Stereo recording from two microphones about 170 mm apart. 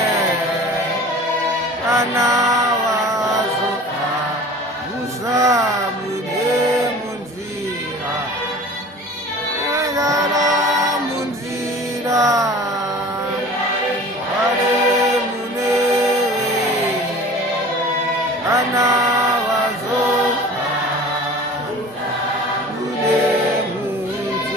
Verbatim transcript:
anawazoka musamune munzira engala munzira ale mune anawazoka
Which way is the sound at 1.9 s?
15° right (ahead or behind).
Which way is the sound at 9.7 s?
20° right (ahead or behind).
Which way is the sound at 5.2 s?
20° right (ahead or behind).